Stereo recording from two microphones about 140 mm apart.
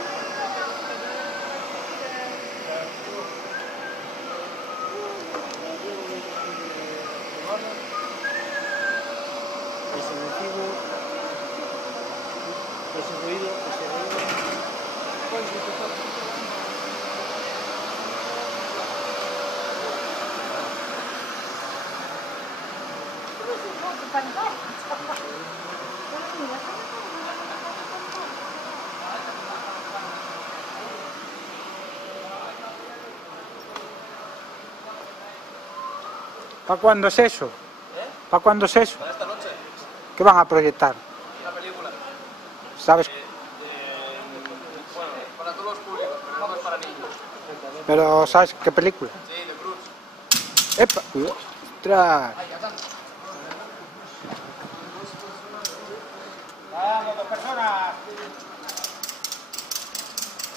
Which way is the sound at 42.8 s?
20° right (ahead or behind).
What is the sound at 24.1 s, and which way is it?
Speech, centre (ahead or behind).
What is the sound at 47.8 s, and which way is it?
Speech, 25° right (ahead or behind).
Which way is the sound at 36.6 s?
10° right (ahead or behind).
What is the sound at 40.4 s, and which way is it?
Speech, 20° right (ahead or behind).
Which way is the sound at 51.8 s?
15° right (ahead or behind).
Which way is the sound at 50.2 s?
35° right (ahead or behind).